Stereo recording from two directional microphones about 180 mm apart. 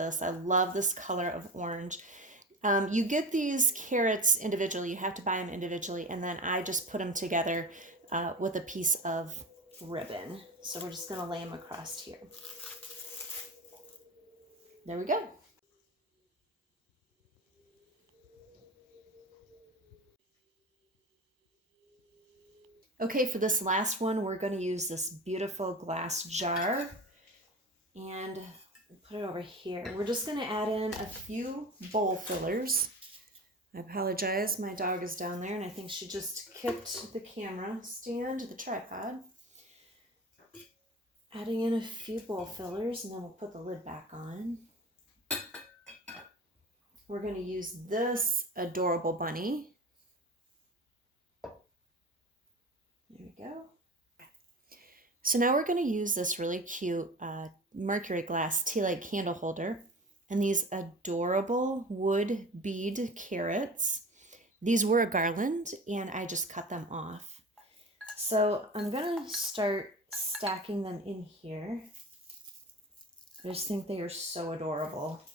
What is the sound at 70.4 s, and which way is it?
Speech, 30° right (ahead or behind).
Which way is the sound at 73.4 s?
30° right (ahead or behind).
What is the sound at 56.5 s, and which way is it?
Speech, 45° right (ahead or behind).